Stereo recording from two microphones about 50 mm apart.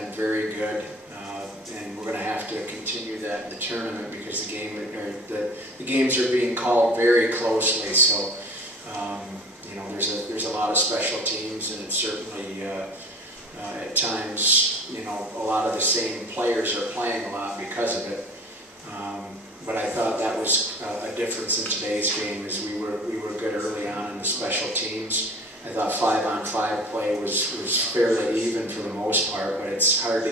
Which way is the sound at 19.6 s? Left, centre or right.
Right.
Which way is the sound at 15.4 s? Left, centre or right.
Right.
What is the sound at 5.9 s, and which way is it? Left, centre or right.
A man's voice, right.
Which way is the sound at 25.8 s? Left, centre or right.
Right.